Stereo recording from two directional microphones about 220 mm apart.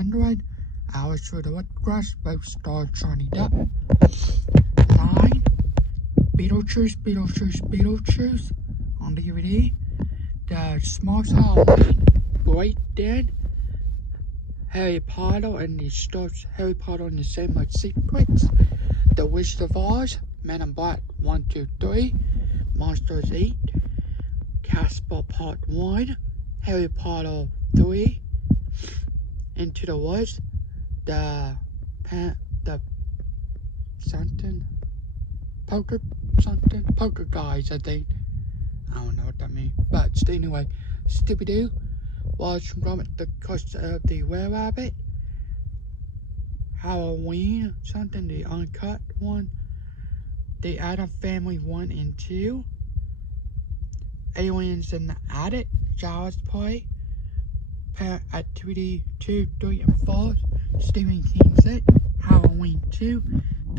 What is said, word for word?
Android, I was sure to grass both star Johnny Depp. Line, Beetlejuice, Beetlejuice, Beetlejuice on D V D. The Small Town Line, Boy Dead. Harry Potter and the stars Harry Potter and the Chamber of Secrets. The Wizard of Oz, Men in Black one, two, three, Monsters eight, Casper Part one, Harry Potter three, Into the Woods, the pan, the something, poker, something, poker guys, I think. I don't know what that means, but anyway, Scooby-Doo was from the Curse of the Were-Rabbit, Halloween, something, the uncut one, The Addams Family one and two, Aliens in the Attic, Child's Play, Parent Activity two, three, and four, Stephen King's It, Halloween two,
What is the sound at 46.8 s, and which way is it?
A woman's voice, 10° right (ahead or behind).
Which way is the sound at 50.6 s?
10° right (ahead or behind).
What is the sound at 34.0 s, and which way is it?
Speech, 20° right (ahead or behind).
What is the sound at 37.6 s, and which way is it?
Speech, 20° right (ahead or behind).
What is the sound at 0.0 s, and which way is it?
Speech, 15° right (ahead or behind).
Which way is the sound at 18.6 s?
15° right (ahead or behind).